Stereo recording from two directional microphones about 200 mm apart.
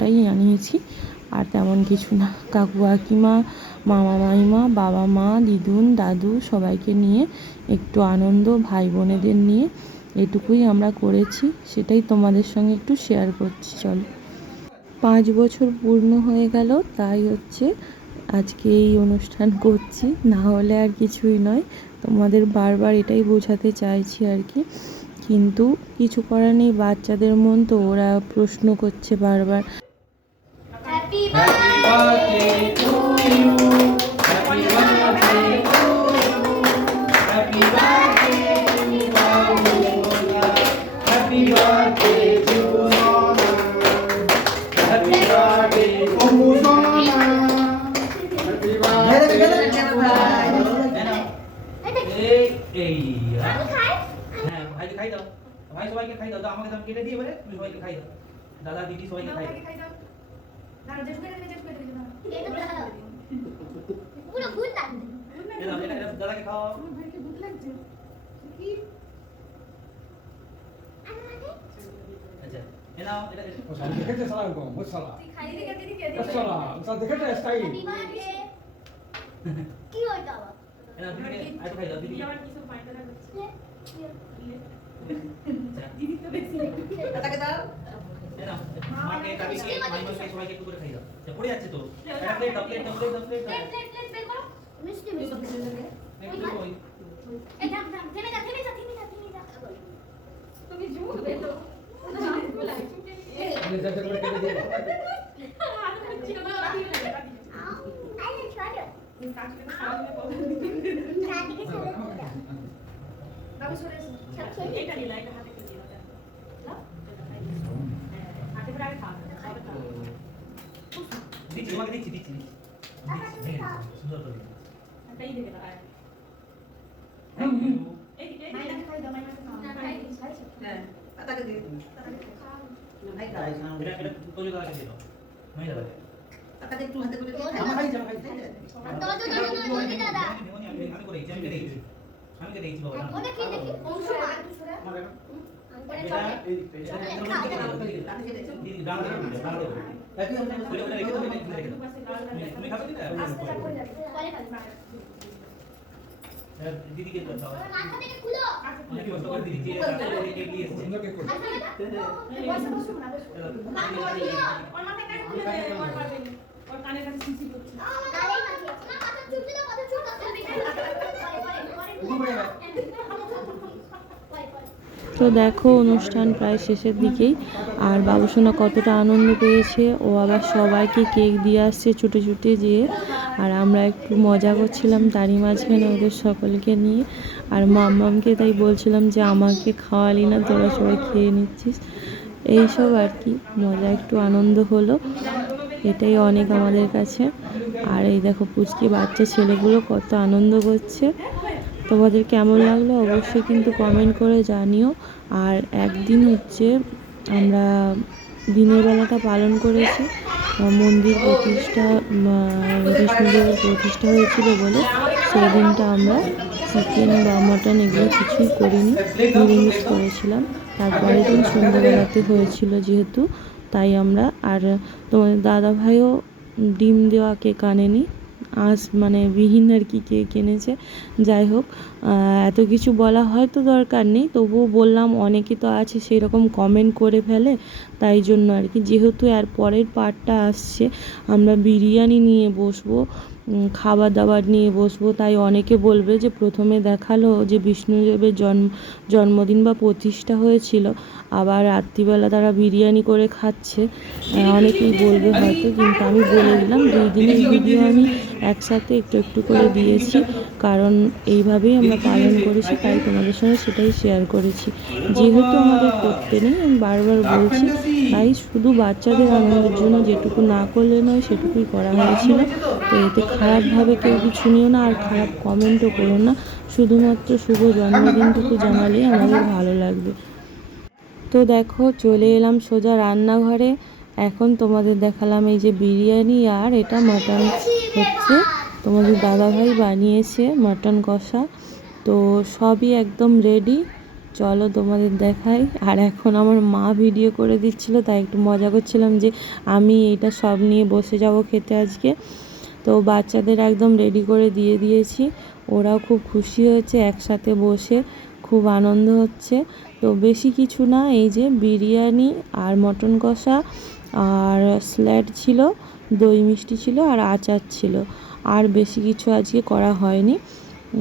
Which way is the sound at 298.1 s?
25° right (ahead or behind).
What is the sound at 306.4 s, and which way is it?
A woman's voice, 25° right (ahead or behind).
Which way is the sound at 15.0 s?
30° right (ahead or behind).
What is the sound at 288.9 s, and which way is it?
Speech, 20° right (ahead or behind).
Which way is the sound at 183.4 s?
30° right (ahead or behind).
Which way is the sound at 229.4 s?
30° right (ahead or behind).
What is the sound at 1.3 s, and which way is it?
Speech, 20° right (ahead or behind).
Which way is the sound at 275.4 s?
25° right (ahead or behind).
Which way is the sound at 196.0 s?
30° right (ahead or behind).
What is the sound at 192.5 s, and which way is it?
Speech, 30° right (ahead or behind).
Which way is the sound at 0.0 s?
20° right (ahead or behind).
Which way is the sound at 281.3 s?
25° right (ahead or behind).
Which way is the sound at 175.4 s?
35° right (ahead or behind).